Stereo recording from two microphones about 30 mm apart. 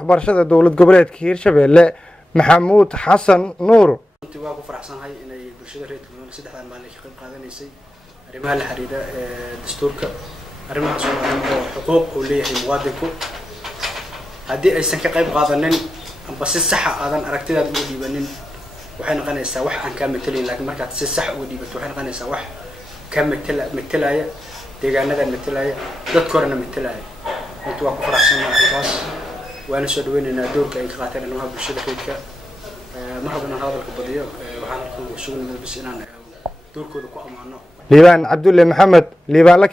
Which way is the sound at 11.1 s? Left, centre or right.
Centre.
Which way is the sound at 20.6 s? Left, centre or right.
Right.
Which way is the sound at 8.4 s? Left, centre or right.
Centre.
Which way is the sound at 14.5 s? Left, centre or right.
Right.